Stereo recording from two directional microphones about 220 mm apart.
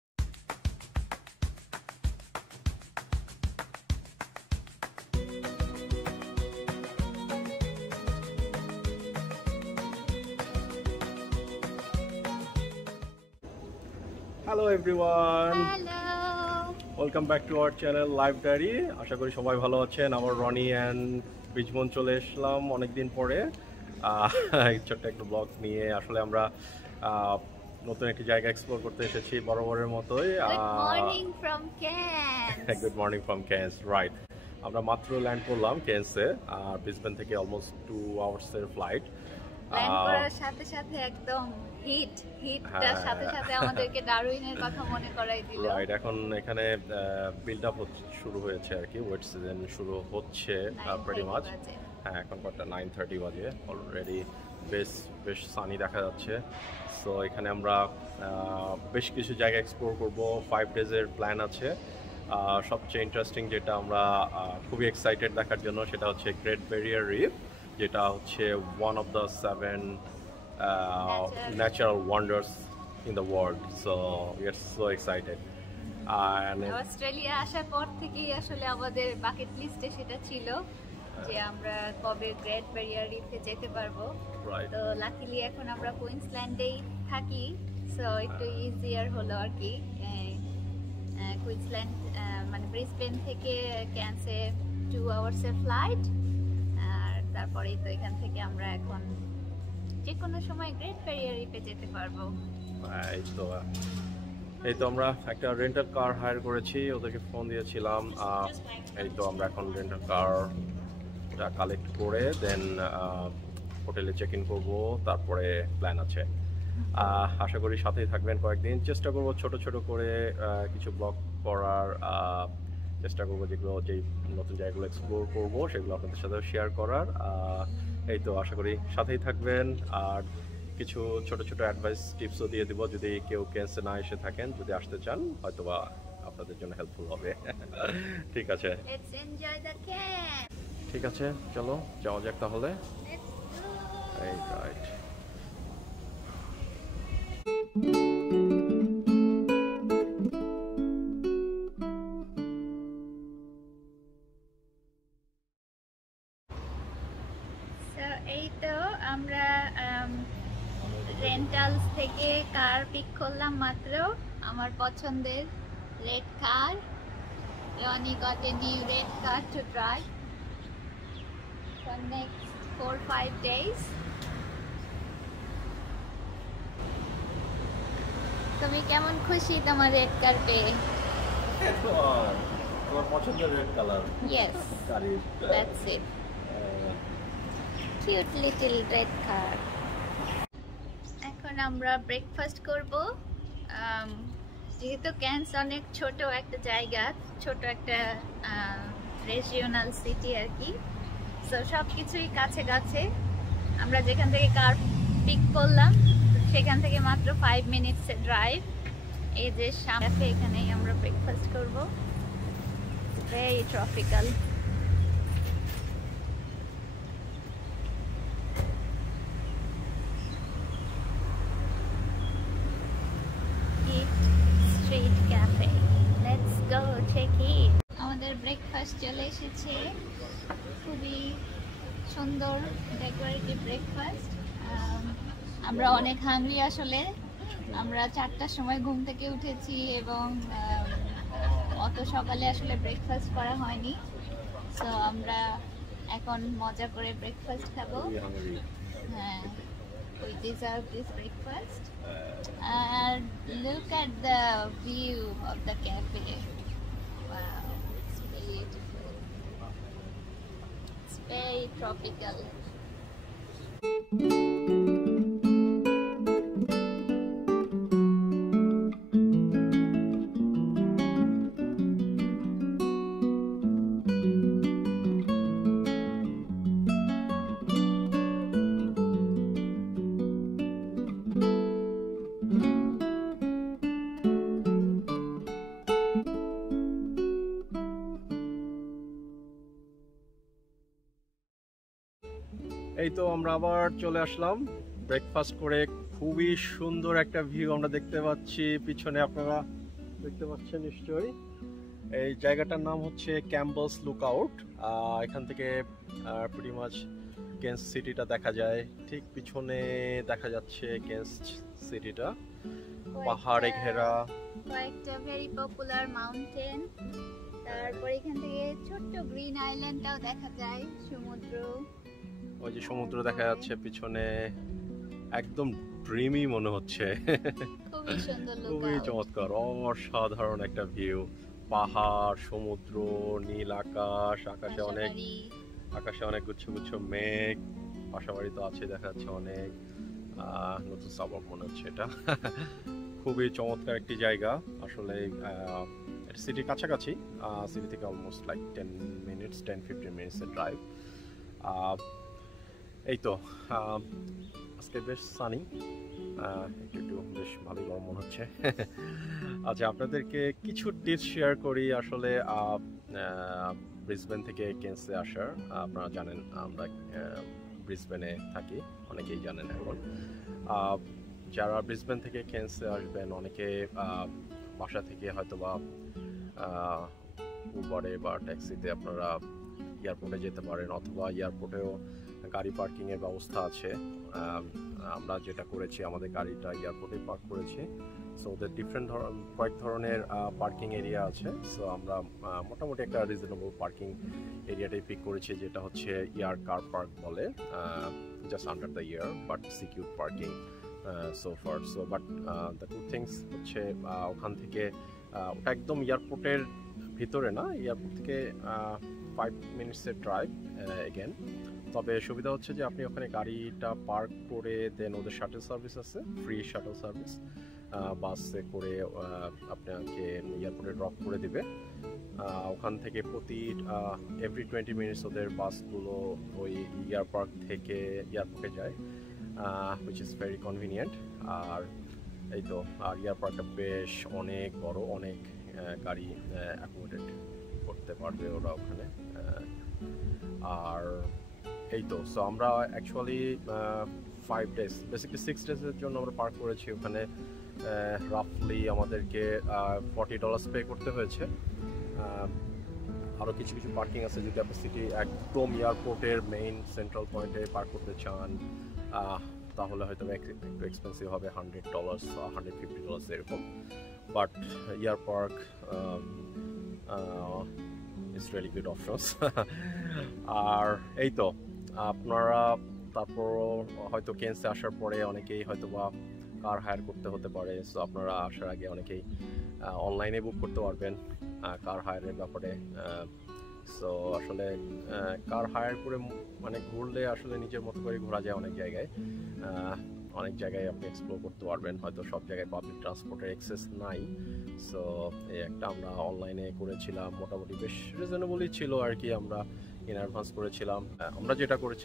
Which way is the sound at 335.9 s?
5° left (ahead or behind).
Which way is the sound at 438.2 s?
Centre (ahead or behind).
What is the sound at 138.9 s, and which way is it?
Speech, 10° left (ahead or behind).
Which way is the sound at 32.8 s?
10° right (ahead or behind).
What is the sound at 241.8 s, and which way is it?
Speech, 15° left (ahead or behind).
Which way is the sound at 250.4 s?
15° left (ahead or behind).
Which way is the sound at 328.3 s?
20° right (ahead or behind).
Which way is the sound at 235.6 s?
15° left (ahead or behind).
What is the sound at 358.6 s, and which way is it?
Speech, 5° left (ahead or behind).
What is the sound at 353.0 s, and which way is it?
Speech, centre (ahead or behind).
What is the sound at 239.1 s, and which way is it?
Speech, 15° left (ahead or behind).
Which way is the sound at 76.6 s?
5° left (ahead or behind).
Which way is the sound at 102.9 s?
10° right (ahead or behind).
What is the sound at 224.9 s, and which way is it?
Vehicle, 10° right (ahead or behind).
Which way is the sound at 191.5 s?
5° left (ahead or behind).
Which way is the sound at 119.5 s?
10° right (ahead or behind).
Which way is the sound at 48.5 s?
10° right (ahead or behind).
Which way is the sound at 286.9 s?
Centre (ahead or behind).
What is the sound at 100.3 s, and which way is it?
A woman's voice, 10° left (ahead or behind).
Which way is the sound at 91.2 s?
10° left (ahead or behind).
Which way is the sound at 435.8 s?
5° left (ahead or behind).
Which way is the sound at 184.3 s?
20° left (ahead or behind).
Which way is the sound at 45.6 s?
10° right (ahead or behind).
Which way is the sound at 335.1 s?
20° right (ahead or behind).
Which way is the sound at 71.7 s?
5° right (ahead or behind).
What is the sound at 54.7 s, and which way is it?
Speech, 10° right (ahead or behind).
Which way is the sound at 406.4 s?
5° left (ahead or behind).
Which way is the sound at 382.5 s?
5° left (ahead or behind).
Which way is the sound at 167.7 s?
20° right (ahead or behind).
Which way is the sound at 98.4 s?
5° left (ahead or behind).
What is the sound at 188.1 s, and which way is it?
Speech, 20° left (ahead or behind).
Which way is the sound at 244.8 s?
20° left (ahead or behind).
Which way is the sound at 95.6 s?
5° left (ahead or behind).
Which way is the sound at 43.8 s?
5° left (ahead or behind).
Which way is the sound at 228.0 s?
15° left (ahead or behind).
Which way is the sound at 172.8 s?
10° right (ahead or behind).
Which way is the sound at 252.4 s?
15° left (ahead or behind).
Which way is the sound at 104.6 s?
10° right (ahead or behind).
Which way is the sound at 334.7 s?
Centre (ahead or behind).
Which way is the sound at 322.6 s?
Centre (ahead or behind).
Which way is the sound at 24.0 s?
10° right (ahead or behind).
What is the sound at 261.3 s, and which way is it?
Speech, 20° left (ahead or behind).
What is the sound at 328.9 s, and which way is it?
Speech, centre (ahead or behind).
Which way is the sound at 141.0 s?
10° right (ahead or behind).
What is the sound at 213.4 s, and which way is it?
Speech, 10° right (ahead or behind).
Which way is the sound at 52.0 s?
10° right (ahead or behind).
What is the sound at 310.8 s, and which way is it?
Speech, 5° left (ahead or behind).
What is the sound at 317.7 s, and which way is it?
Speech, 5° right (ahead or behind).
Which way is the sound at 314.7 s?
10° right (ahead or behind).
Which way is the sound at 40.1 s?
10° left (ahead or behind).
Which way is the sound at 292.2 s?
Centre (ahead or behind).